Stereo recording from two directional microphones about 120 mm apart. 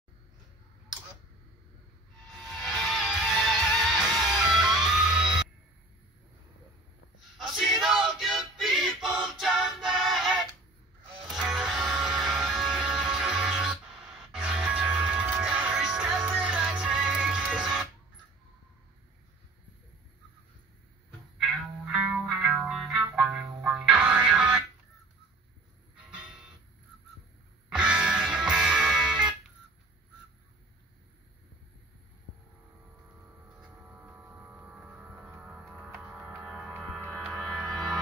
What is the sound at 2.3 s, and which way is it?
Music, centre (ahead or behind).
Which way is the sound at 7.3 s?
Centre (ahead or behind).